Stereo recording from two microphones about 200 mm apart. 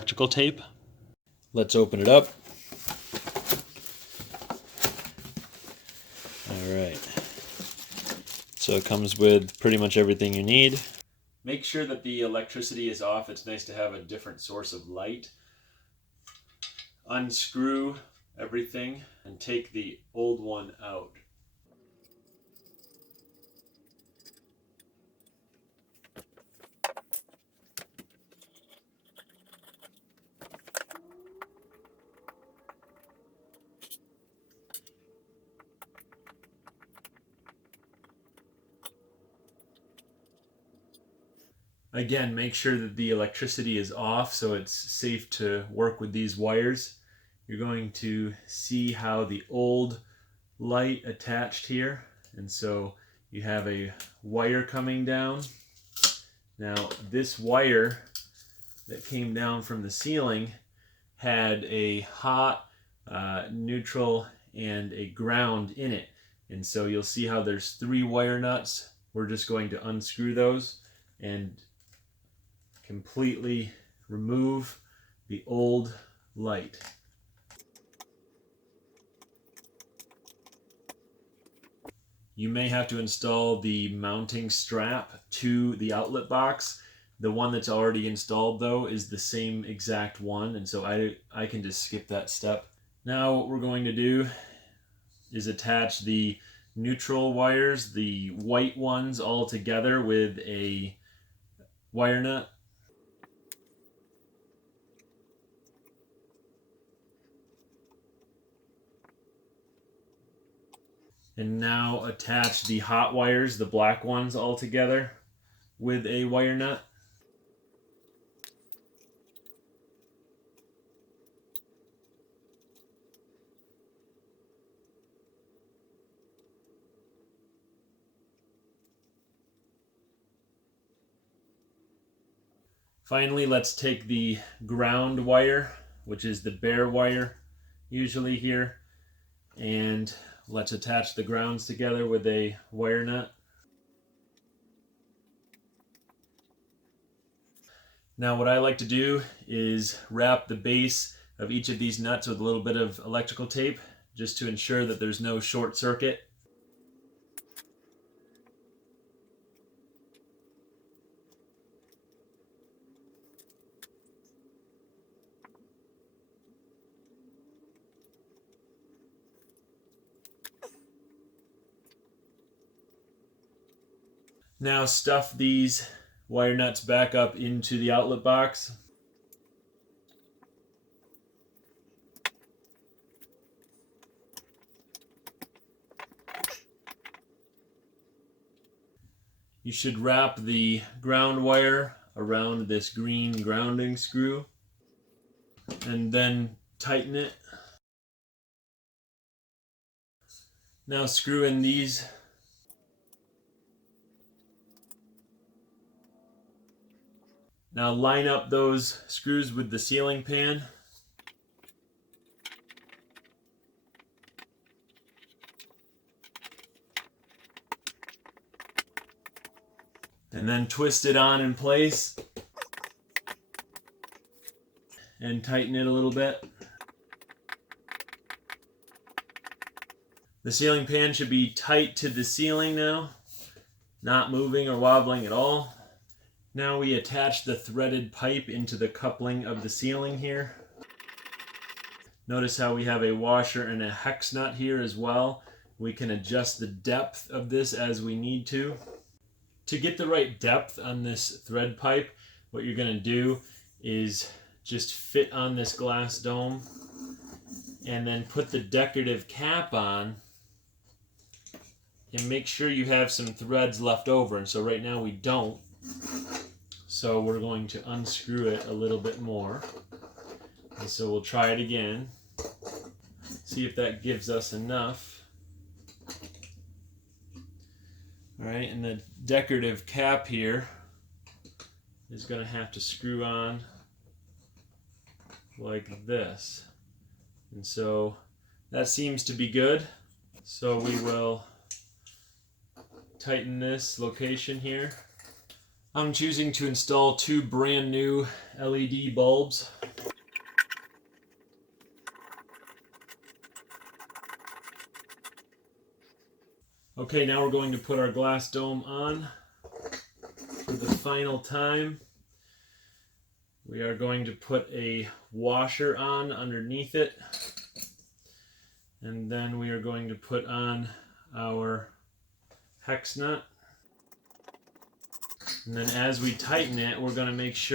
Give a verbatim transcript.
electrical tape. Let's open it up. Alright, so it comes with pretty much everything you need. Make sure that the electricity is off. It's nice to have a different source of light. Unscrew everything and take the old one out. Again, make sure that the electricity is off so it's safe to work with these wires. You're going to see how the old light attached here, and so you have a wire coming down. Now this wire that came down from the ceiling had a hot, uh, neutral, and a ground in it, and so you'll see how there's three wire nuts. We're just going to unscrew those and completely remove the old light. You may have to install the mounting strap to the outlet box. The one that's already installed though is the same exact one, and so I, I can just skip that step. Now what we're going to do is attach the neutral wires, the white ones, all together with a wire nut. And now attach the hot wires, the black ones, all together with a wire nut. Finally, let's take the ground wire, which is the bare wire usually here, and let's attach the grounds together with a wire nut. Now what I like to do is wrap the base of each of these nuts with a little bit of electrical tape just to ensure that there's no short circuit. Now stuff these wire nuts back up into the outlet box. You should wrap the ground wire around this green grounding screw and then tighten it. Now screw in these. Now line up those screws with the ceiling pan. And then twist it on in place and tighten it a little bit. The ceiling pan should be tight to the ceiling now, not moving or wobbling at all. Now we attach the threaded pipe into the coupling of the ceiling here. Notice how we have a washer and a hex nut here as well. We can adjust the depth of this as we need to. To get the right depth on this thread pipe, what you're going to do is just fit on this glass dome and then put the decorative cap on and make sure you have some threads left over. And so right now we don't. So we're going to unscrew it a little bit more. And so we'll try it again. See if that gives us enough. All right, and the decorative cap here is going to have to screw on like this. And so that seems to be good. So we will tighten this location here. I'm choosing to install two brand new L E D bulbs. Okay, now we're going to put our glass dome on for the final time. We are going to put a washer on underneath it. And then we are going to put on our hex nut. And then as we tighten it, we're going to make sure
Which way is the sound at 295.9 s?
25° left (ahead or behind).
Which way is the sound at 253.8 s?
25° left (ahead or behind).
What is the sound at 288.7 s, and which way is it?
Speech, 30° left (ahead or behind).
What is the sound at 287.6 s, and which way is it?
Speech, 45° right (ahead or behind).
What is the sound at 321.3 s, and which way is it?
Speech, 20° left (ahead or behind).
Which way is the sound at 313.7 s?
20° left (ahead or behind).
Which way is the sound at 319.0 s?
20° left (ahead or behind).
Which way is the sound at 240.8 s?
Centre (ahead or behind).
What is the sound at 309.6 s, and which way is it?
Dog, 10° left (ahead or behind).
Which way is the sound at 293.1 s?
25° left (ahead or behind).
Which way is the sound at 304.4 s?
Centre (ahead or behind).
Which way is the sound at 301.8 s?
Centre (ahead or behind).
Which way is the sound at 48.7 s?
15° left (ahead or behind).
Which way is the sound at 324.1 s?
Centre (ahead or behind).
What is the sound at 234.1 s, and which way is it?
Speech, 15° left (ahead or behind).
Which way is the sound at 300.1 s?
Centre (ahead or behind).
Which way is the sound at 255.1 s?
25° left (ahead or behind).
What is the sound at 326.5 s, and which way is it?
Speech, 20° left (ahead or behind).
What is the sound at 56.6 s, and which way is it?
Speech, 15° left (ahead or behind).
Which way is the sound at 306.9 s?
20° left (ahead or behind).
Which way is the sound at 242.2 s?
15° left (ahead or behind).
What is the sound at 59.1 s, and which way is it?
Speech, 15° left (ahead or behind).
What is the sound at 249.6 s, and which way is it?
Speech, 25° left (ahead or behind).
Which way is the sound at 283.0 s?
25° left (ahead or behind).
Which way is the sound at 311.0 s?
20° left (ahead or behind).